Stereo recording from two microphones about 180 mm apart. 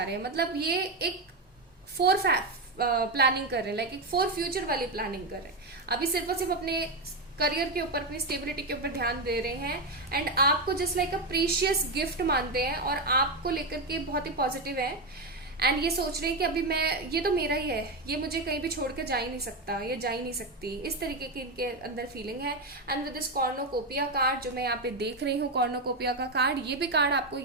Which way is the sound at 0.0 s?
65° right (ahead or behind).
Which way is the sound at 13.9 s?
60° right (ahead or behind).